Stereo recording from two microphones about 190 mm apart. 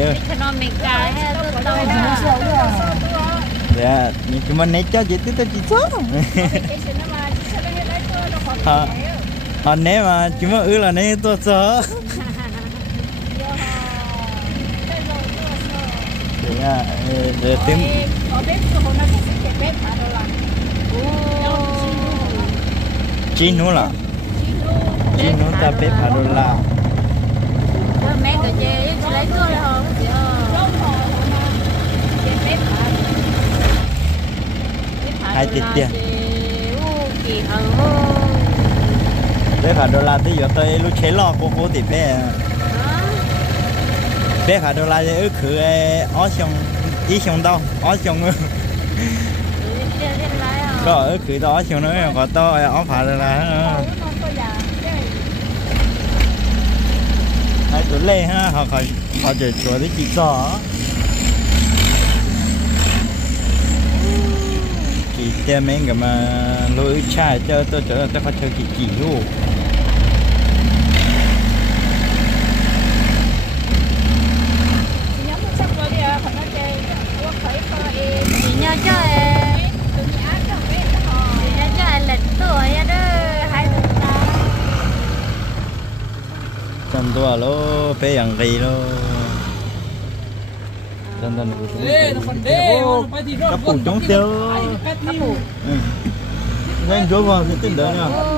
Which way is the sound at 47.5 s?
45° left (ahead or behind).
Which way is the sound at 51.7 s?
40° left (ahead or behind).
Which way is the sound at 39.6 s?
25° left (ahead or behind).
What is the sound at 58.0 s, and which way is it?
Speech, 30° left (ahead or behind).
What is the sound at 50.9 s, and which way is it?
Speech, 30° left (ahead or behind).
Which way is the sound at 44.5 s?
35° left (ahead or behind).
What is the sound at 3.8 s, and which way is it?
Speech, 30° left (ahead or behind).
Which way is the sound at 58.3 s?
40° left (ahead or behind).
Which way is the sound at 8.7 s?
35° left (ahead or behind).